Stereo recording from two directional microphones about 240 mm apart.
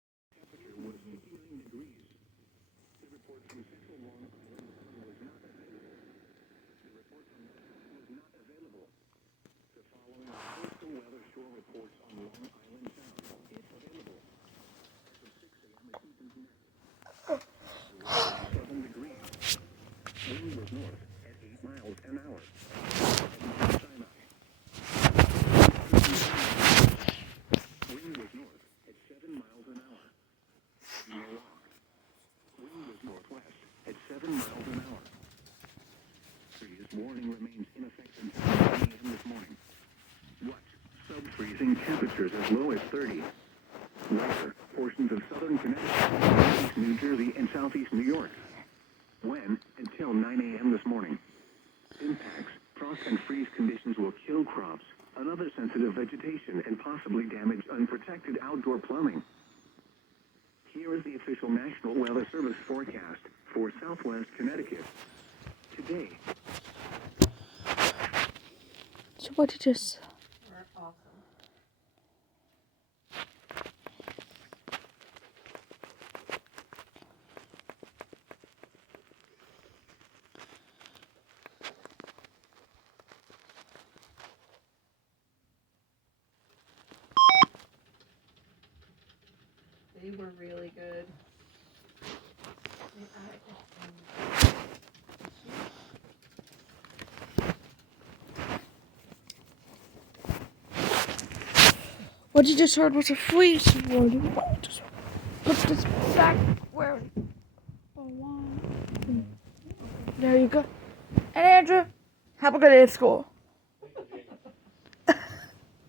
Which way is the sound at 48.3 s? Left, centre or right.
Centre.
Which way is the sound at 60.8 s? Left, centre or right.
Right.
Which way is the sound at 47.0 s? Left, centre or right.
Right.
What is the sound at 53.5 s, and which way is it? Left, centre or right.
Speech, right.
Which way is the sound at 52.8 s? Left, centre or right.
Right.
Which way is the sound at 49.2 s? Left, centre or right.
Right.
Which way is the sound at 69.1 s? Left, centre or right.
Centre.